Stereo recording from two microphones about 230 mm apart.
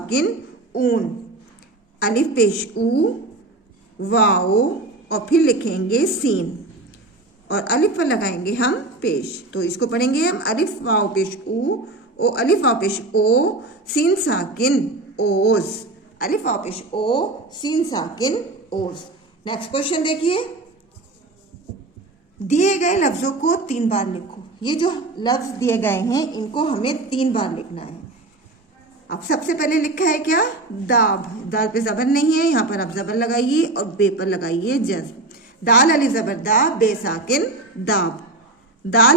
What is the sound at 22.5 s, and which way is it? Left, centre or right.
A woman's voice, left.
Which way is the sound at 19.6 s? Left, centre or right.
Left.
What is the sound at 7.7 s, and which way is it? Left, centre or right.
A woman's voice, left.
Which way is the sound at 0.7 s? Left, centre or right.
Left.